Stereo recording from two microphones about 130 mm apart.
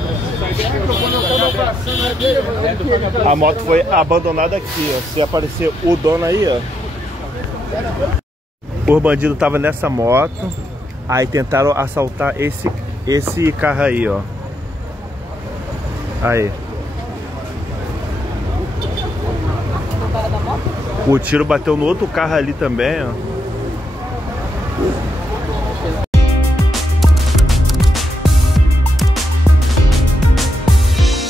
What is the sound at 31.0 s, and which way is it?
Music, centre (ahead or behind).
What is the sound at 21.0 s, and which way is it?
Speech, 15° right (ahead or behind).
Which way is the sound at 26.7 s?
Centre (ahead or behind).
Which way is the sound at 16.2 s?
20° right (ahead or behind).